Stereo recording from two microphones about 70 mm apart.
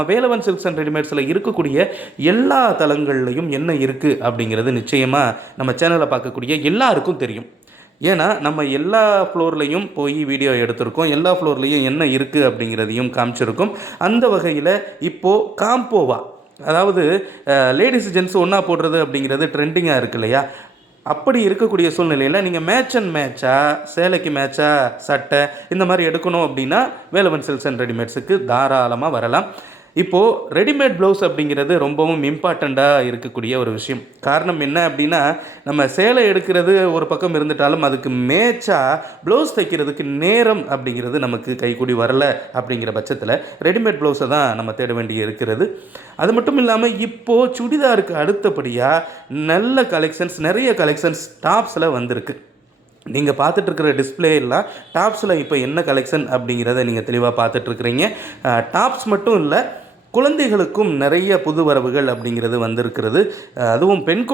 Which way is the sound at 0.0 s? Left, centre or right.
Right.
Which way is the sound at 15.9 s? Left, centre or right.
Right.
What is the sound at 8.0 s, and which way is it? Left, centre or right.
Speech, right.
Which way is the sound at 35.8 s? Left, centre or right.
Right.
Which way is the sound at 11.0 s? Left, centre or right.
Right.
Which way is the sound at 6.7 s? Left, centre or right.
Centre.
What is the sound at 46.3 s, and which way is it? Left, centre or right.
Speech, right.